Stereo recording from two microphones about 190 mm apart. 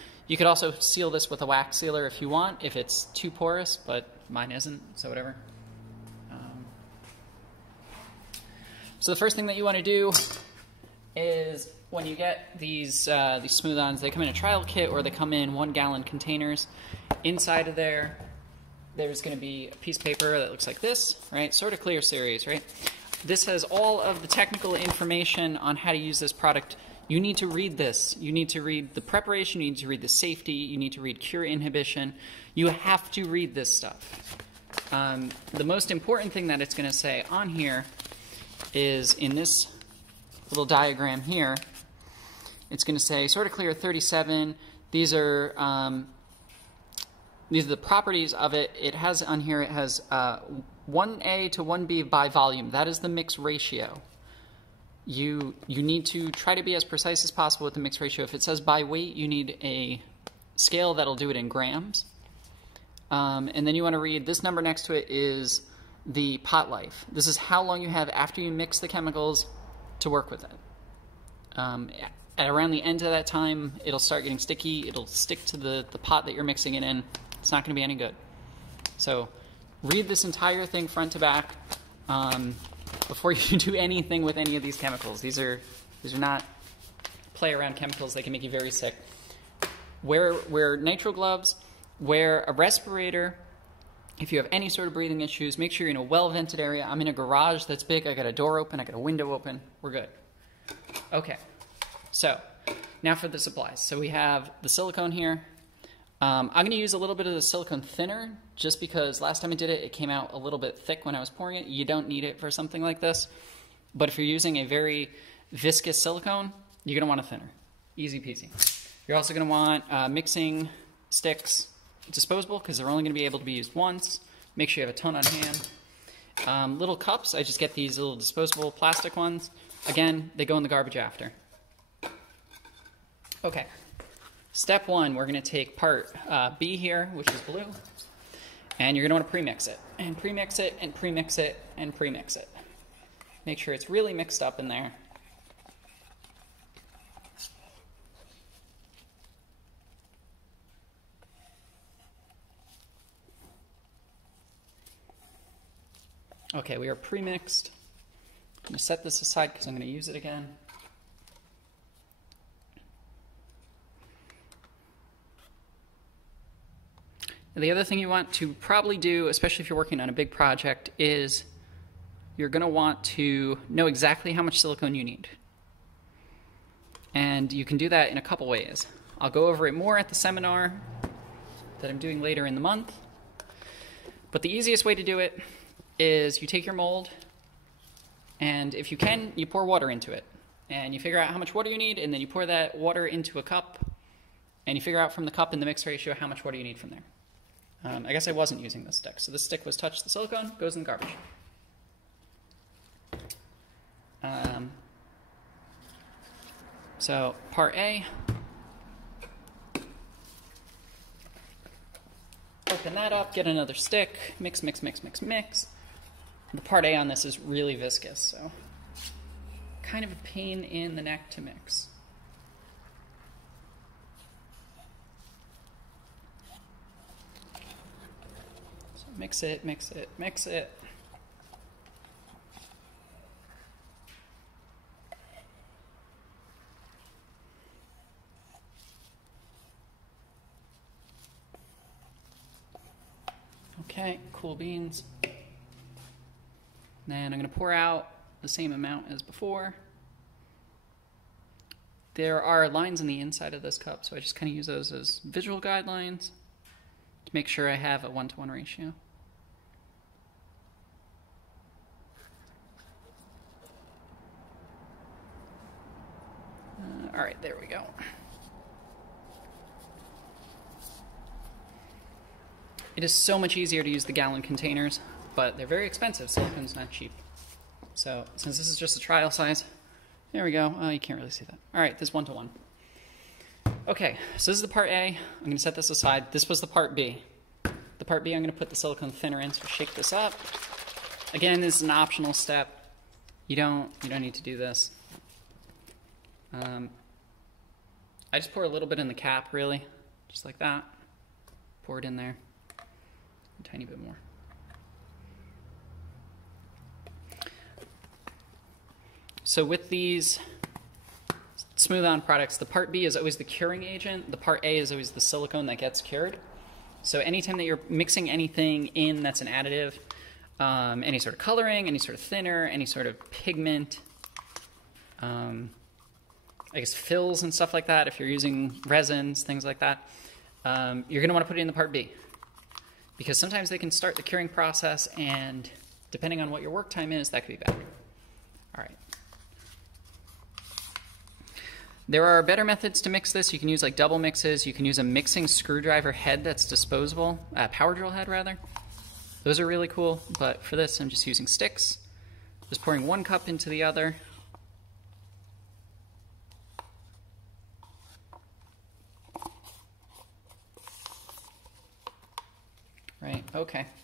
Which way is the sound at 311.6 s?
45° right (ahead or behind).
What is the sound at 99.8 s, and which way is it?
Speech, 35° right (ahead or behind).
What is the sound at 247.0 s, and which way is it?
Speech, 45° right (ahead or behind).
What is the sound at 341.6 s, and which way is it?
Speech, 55° right (ahead or behind).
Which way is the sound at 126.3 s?
40° right (ahead or behind).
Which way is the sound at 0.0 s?
35° right (ahead or behind).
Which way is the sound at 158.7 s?
40° right (ahead or behind).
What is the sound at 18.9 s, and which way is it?
Speech, 35° right (ahead or behind).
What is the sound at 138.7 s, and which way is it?
Speech, 40° right (ahead or behind).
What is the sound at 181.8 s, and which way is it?
Speech, 50° right (ahead or behind).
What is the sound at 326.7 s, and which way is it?
Speech, 50° right (ahead or behind).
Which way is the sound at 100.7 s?
30° right (ahead or behind).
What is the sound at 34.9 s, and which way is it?
Speech, 50° right (ahead or behind).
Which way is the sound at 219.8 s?
45° right (ahead or behind).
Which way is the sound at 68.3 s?
20° right (ahead or behind).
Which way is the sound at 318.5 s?
45° right (ahead or behind).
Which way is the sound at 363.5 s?
40° right (ahead or behind).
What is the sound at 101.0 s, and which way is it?
Speech, 50° right (ahead or behind).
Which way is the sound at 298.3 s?
55° right (ahead or behind).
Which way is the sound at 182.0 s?
45° right (ahead or behind).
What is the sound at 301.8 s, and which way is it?
Speech, 50° right (ahead or behind).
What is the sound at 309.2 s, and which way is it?
Speech, 40° right (ahead or behind).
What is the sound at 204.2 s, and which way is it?
Speech, 50° right (ahead or behind).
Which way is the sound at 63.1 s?
25° right (ahead or behind).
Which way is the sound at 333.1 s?
50° right (ahead or behind).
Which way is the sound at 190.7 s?
45° right (ahead or behind).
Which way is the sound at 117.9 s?
50° right (ahead or behind).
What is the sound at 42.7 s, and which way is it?
Speech, 20° right (ahead or behind).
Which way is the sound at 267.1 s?
50° right (ahead or behind).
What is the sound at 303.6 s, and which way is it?
Speech, 55° right (ahead or behind).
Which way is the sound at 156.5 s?
40° right (ahead or behind).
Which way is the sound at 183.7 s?
45° right (ahead or behind).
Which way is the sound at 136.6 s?
35° right (ahead or behind).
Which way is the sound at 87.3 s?
45° right (ahead or behind).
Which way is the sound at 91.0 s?
25° right (ahead or behind).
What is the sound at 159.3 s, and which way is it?
Speech, 35° right (ahead or behind).